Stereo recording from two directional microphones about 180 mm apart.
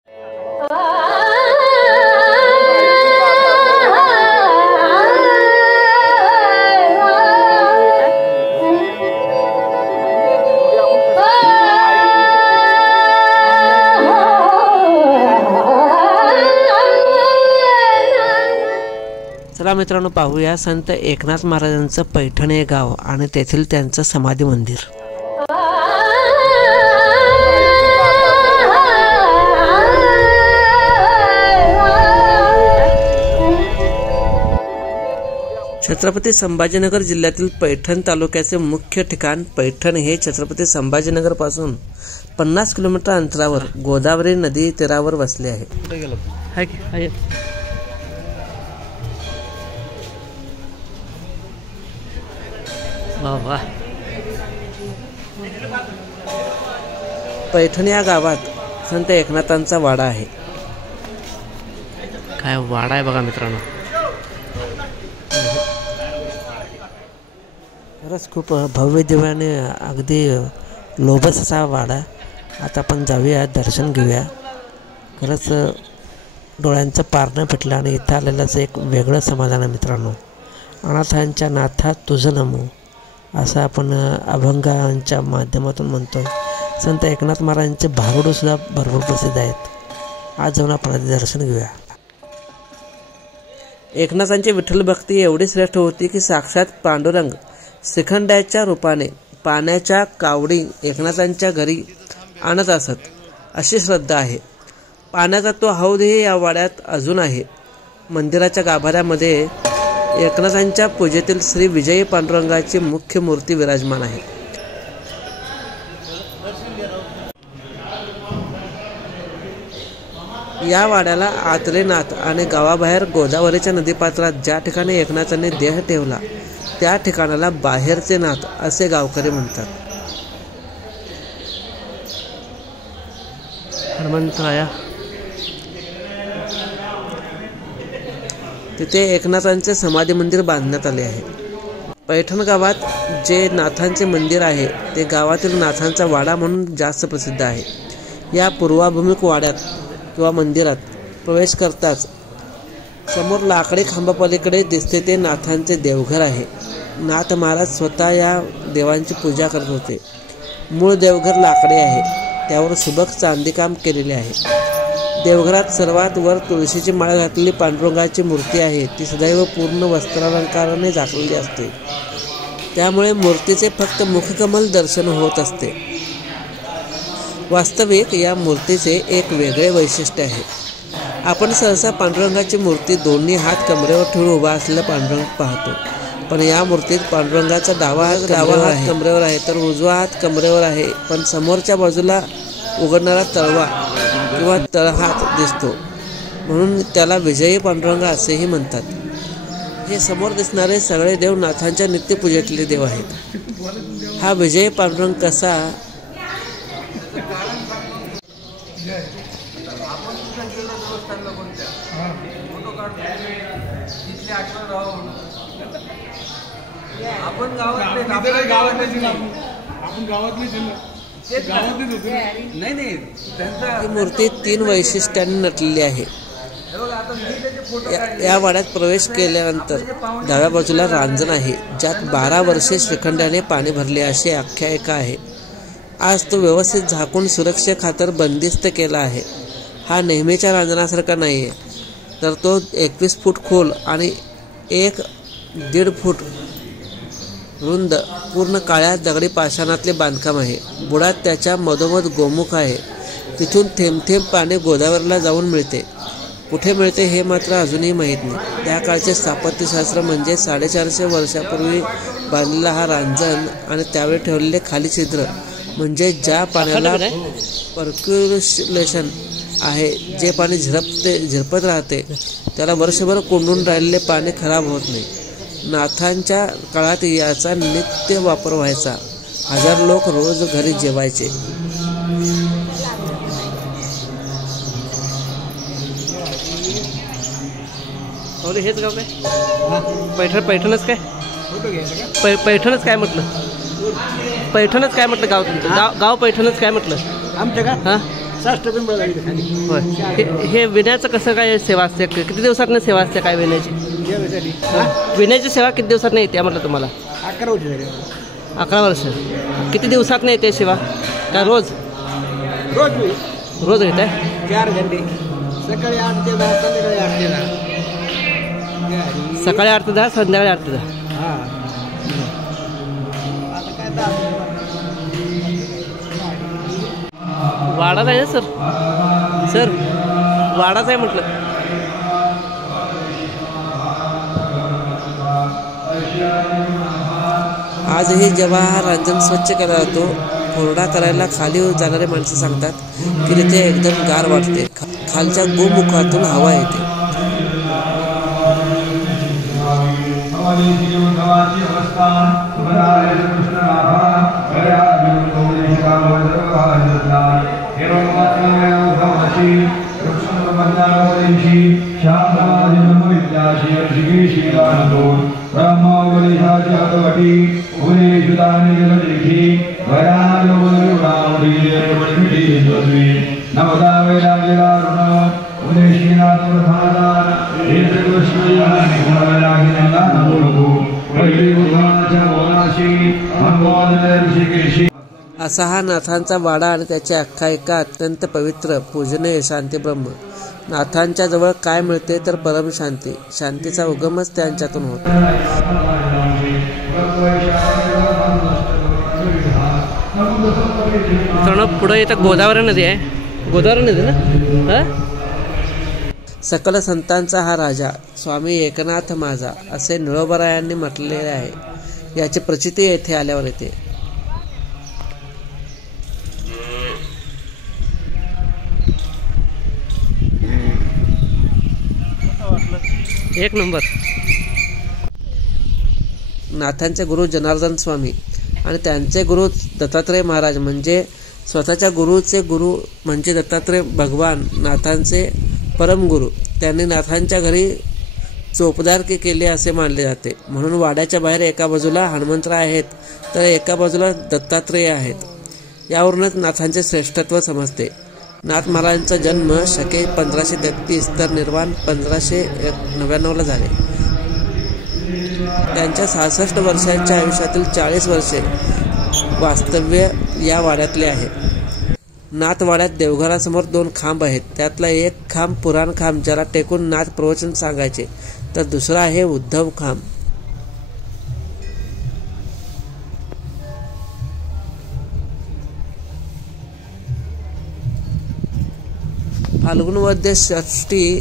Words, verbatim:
चला मित्रांनो, पाहूया संत एकनाथ महाराजांचं पैठण हे गाव आणि तेथील त्यांचं समाधी मंदिर। छत्रपती संभाजीनगर जिल्ह्यातील पैठण तालुक्याचे मुख्य ठिकाण पैठण हे छत्रपती संभाजीनगर पासून पन्नास किलोमीटर अंतरावर गोदावरी नदी तीरावर वसले आहे। पैठण या गावात संत एकनाथांचा वाडा आहे। काय वाडा आहे बघा मित्रांनो, खरंच खूप भव्य दिव्य आणि अगदी लोभस असा वाडा। आता आपण जाऊया, दर्शन घेऊया। खरंच डोळ्यांचं पारणं फिटलं आणि इथं आलेलंच एक वेगळं समाधान आहे मित्रांनो। अनाथांच्या नाथा तुझं नमो असं आपण अभंगांच्या माध्यमातून म्हणतोय। संत एकनाथ महाराजांचे भारुड सुद्धा भरपूर प्रसिद्ध आहेत। आज जाऊन आपण दर्शन घेऊया। एकनाथांची विठ्ठल भक्ती एवढी श्रेष्ठ होती की साक्षात पांडुरंग श्रीखंडाच्या रूपाने पाण्याच्या कावडी एकनाथांच्या घरी आणत असत अशी श्रद्धा आहे। पाण्याचा तो हौदही या वाड्यात अजून आहे। मंदिराच्या गाभाऱ्यामध्ये एकनाथांच्या पूजेतील श्री विजयी पांडुरंगाची मुख्य मूर्ती विराजमान आहे। या वाड्याला आतलेनाथ आणि गावाबाहेर गोदावरीच्या नदीपात्रात ज्या ठिकाणी एकनाथांनी देह ठेवला त्या ठिकाणाला बाहेरचे नाथ असे गावकरी म्हणतात। हनुमंतराया तिथे एकनाथांचे समाधी मंदिर बांधण्यात आले आहे। पैठण गावात जे नाथांचे मंदिर आहे ते गावातील नाथांचा वाडा म्हणून जास्त प्रसिद्ध आहे। या पूर्वाभिमुख वाड्यात किंवा मंदिरात प्रवेश करताच समोर लाकडी खांबापलीकडे दिसते ते नाथांचे देवघर आहे। नाथ महाराज स्वतः या देवांची पूजा करत होते। मूळ देवघर लाकडी आहे, त्यावर सुबक चांदीकाम केलेले आहे। देवघरात सर्वात वर तुळशीची माळ घातलेली पांडुरंगाची मूर्ती आहे। ती सदैव पूर्ण वस्त्रालंकाराने झाकलेली असते, त्यामुळे मूर्तीचे फक्त मुखकमल दर्शन होत असते। वास्तविक या मूर्तीचे एक वेगळे वैशिष्ट्य आहे। आपण सहसा पांडुरंगाची मूर्ती दोन्ही हात कमरेवर ठेवून उभा असलेला पांडुरंग पाहतो, पण या मूर्तीत पांडुरंगाचा डावा हात डावा हात कमरेवर आहे तर उजवा हात कमरेवर आहे, पण समोरच्या बाजूला उघडणारा तळवा किंवा तळहात दिसतो, म्हणून त्याला विजयी पांडुरंग असेही म्हणतात। हे समोर दिसणारे सगळे देव नाथांच्या नित्यपूजेतले देव आहेत। हा विजयी पांडुरंग कसा आपण गावातले गावातले गावातले नाही नाही ही मूर्ती तीन वैशिष्ट्यांनी नटलेली आहे। या वाड्यात प्रवेश केल्यानंतर डाव्या बाजूला रांजण आहे, ज्यात बारा वर्षे श्रीखंडाने पाणी भरले अशी आख्यायिका आहे। आज तो व्यवस्थित झाकून सुरक्षे खातर बंदिस्त केला आहे। हा नेहमीच्या रांजणासारखा नाहीये, तर तो एकवीस फूट खोल आणि एक दीड फूट रुंद पूर्ण काळ्या दगडी पाषाणातले बांधकाम आहे. बुडात त्याच्या मधोमध गोमुख आहे. तिथून थेंब थेंब पाणी गोदावरीला जाऊन मिळते. कुठे मिळते हे मात्र अजूनही माहीत नाही. त्या काळचे स्थापत्यशास्त्र म्हणजे साडेचारशे वर्षापूर्वी बांधलेला हा रांजण आणि त्यावेळी ठेवलेले खाली छिद्र म्हणजे ज्या पाण्याला पर्क्युलेशन आहे, जे पाणी झिरपते झिरपत राहते त्याला वर्षभर कोंडून राहिलेले पाणी खराब होत नाही. नाथांच्या काळात याचा नित्य वापर व्हायचा. हजार लोक रोज घरी जेवायचे. हेच गाव काय पैठण पैठणच काय पैठणच काय म्हटलं पैठणच काय म्हटलं गाव तुमचं गाव गाव पैठणच काय म्हटलं आमच्या का हां होय. हे विण्याचं कसं काय सेवा असते? किती दिवसातनं सेवा असते काय विण्याची? विण्याची सेवा किती दिवसातनं येते म्हटलं तुम्हाला? अकरा वर्ष अकरा वर्ष किती दिवसातनं येते सेवा? काय रोज रोज रोज येत आहे? चार घंटे सकाळी आठ ते दहा संध्याकाळी आठ ते दहा सकाळी आठ ते दहा संध्याकाळी आठ ते दहा वाडाच आहे ना सर? सर वाडाच आहे म्हटलं. आजही जेव्हा हा रांजण स्वच्छ केला जातो, कोरडा करायला खाली जाणारे माणसं सांगतात की तिथे एकदम गार वाटते. खालच्या गोमुखातून हवा येते. असा हा नाथांचा वाडा आणि त्याची आख्यायिका अत्यंत पवित्र, पूजनीय, शांतीब्रह्म. नाथांच्या जवळ काय मिळते तर परम शांती. शांतीचा उगमच त्यांच्यातून होतो. पुढे इथं गोदावरी नदी आहे. गोदावरी नदी ना. सकल संतांचा हा राजा स्वामी एकनाथ माझा असे निळोबरायांनी म्हटलेले आहे. याची प्रचिती येथे आल्यावर येते. एक नंबर. नाथांचे गुरु जनार्दन स्वामी आणि त्यांचे गुरु दत्तात्रय महाराज म्हणजे स्वतःच्या गुरुचे गुरु म्हणजे दत्तात्रय भगवान नाथांचे परमगुरु. त्यांनी नाथांच्या घरी चोपदारकी केली असे मानले जाते. म्हणून वाड्याच्या बाहेर एका बाजूला हनुमंतराय आहेत तर एका बाजूला दत्तात्रेय आहेत. यावरूनच नाथांचे श्रेष्ठत्व समजते. नाथ महाराजांचा जन्म शके पंधराशे तेहतीस तर निर्वाण पंधराशे नव्याण्णवला झाले. त्यांच्या सहासष्ट वर्षांच्या आयुष्यातील चाळीस वर्षे वास्तव्य या वाड्यातले आहे. नाथवाड्यात देवघरासमोर दोन खांब आहेत. त्यातला एक खांब पुराण खांब ज्याला टेकून नाथ प्रवचन सांगायचे तर दुसरा आहे उद्धव खांब. फाल्गुन वद्य षष्ठी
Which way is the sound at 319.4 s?
30° left (ahead or behind).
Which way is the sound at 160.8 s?
20° left (ahead or behind).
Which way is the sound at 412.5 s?
20° left (ahead or behind).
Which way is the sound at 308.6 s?
30° left (ahead or behind).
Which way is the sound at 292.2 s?
5° right (ahead or behind).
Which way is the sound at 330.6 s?
15° right (ahead or behind).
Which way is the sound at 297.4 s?
10° left (ahead or behind).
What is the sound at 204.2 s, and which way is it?
A man's voice, 20° left (ahead or behind).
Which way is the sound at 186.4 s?
20° left (ahead or behind).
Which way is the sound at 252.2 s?
20° left (ahead or behind).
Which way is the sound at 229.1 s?
20° left (ahead or behind).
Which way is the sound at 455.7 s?
20° left (ahead or behind).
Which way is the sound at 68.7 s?
55° left (ahead or behind).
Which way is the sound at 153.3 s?
20° left (ahead or behind).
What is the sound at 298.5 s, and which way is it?
Speech, 5° left (ahead or behind).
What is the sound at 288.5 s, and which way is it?
Speech, 25° right (ahead or behind).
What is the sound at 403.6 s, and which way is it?
A man's voice, 25° right (ahead or behind).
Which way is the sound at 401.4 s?
5° right (ahead or behind).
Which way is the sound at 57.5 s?
15° left (ahead or behind).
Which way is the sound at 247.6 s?
20° left (ahead or behind).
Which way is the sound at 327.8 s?
5° right (ahead or behind).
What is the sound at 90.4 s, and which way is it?
A man's voice, 50° left (ahead or behind).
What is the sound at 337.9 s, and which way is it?
A man's voice, 20° left (ahead or behind).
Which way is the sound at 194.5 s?
20° left (ahead or behind).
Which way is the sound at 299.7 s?
20° left (ahead or behind).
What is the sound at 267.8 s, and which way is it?
Speech, 20° left (ahead or behind).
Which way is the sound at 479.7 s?
15° left (ahead or behind).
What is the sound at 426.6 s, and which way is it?
A man's voice, 20° left (ahead or behind).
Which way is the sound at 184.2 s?
15° left (ahead or behind).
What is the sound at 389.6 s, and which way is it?
A man's voice, 20° left (ahead or behind).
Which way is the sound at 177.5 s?
20° left (ahead or behind).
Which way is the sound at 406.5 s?
20° left (ahead or behind).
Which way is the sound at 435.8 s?
25° left (ahead or behind).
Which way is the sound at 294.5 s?
20° left (ahead or behind).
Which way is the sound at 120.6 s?
20° left (ahead or behind).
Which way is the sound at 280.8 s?
25° left (ahead or behind).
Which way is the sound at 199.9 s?
25° left (ahead or behind).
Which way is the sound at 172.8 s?
25° left (ahead or behind).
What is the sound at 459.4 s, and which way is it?
Speech, 20° left (ahead or behind).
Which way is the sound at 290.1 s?
15° right (ahead or behind).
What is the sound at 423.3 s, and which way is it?
Speech, 5° left (ahead or behind).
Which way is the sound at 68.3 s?
40° left (ahead or behind).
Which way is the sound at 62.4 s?
5° right (ahead or behind).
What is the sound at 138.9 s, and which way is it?
Speech, 20° left (ahead or behind).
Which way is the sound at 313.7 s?
30° left (ahead or behind).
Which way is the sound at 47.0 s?
25° left (ahead or behind).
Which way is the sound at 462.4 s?
20° left (ahead or behind).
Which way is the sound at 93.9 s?
15° left (ahead or behind).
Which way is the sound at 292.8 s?
20° left (ahead or behind).